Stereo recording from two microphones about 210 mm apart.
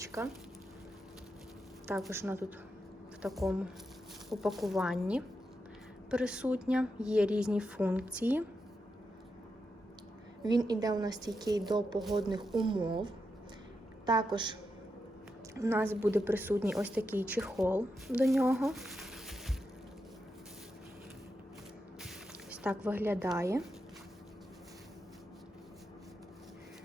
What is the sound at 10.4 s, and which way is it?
A woman's voice, 20° right (ahead or behind).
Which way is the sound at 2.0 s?
10° right (ahead or behind).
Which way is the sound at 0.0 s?
15° right (ahead or behind).